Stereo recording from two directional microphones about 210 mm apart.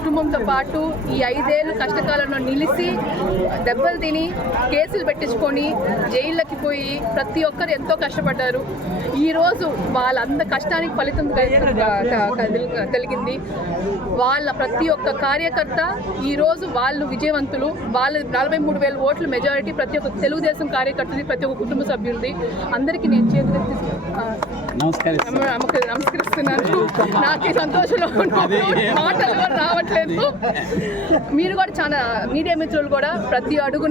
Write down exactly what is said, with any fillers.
కుటుంబంతో పాటు ఈ ఐదేళ్ళు కష్టకాలంలో నిలిచి దెబ్బలు తిని కేసులు పెట్టించుకొని జైళ్ళకి పోయి ప్రతి ఒక్కరు ఎంతో కష్టపడ్డారు. ఈరోజు వాళ్ళందరి కష్టానికి ఫలితం కలిగింది. వాళ్ళ ప్రతి ఒక్క కార్యకర్త ఈరోజు వాళ్ళు విజయవంతులు. వాళ్ళ నలభై మూడు వేల ఓట్ల మెజారిటీ ప్రతి ఒక్క తెలుగుదేశం కార్యకర్తది, ప్రతి ఒక్క కుటుంబ సభ్యులది. అందరికీ నేను చేతులెత్తి నమస్కరిస్తున్నాను. నాకు ఈ సంతోషంలో మాటలు కూడా రావట్లేదు. మీరు కూడా చాలా మీడియా మిత్రులు కూడా ప్రతి అడుగు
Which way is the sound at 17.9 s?
Centre (ahead or behind).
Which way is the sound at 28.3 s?
30° left (ahead or behind).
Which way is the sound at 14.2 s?
5° left (ahead or behind).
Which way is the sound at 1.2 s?
5° left (ahead or behind).